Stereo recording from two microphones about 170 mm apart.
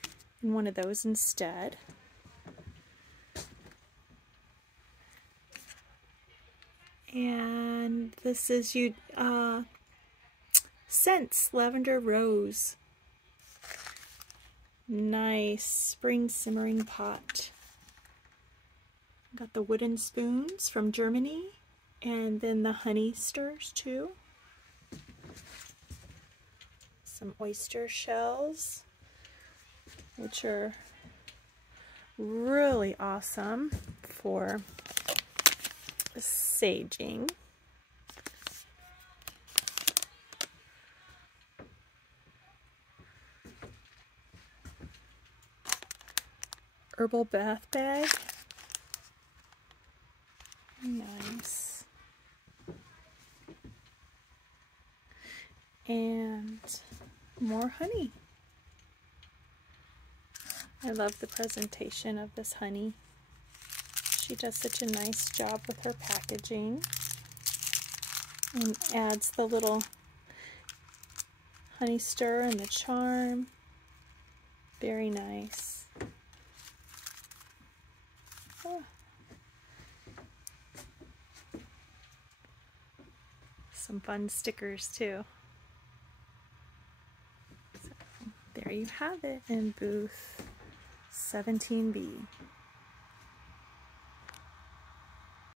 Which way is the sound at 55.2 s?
20° right (ahead or behind).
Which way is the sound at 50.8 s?
20° right (ahead or behind).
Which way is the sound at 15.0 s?
40° right (ahead or behind).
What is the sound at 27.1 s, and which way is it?
Speech, 25° right (ahead or behind).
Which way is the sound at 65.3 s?
30° right (ahead or behind).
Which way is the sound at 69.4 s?
30° right (ahead or behind).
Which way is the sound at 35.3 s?
20° right (ahead or behind).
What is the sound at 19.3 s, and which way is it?
Speech, 30° right (ahead or behind).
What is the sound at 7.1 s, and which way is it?
Speech, 50° right (ahead or behind).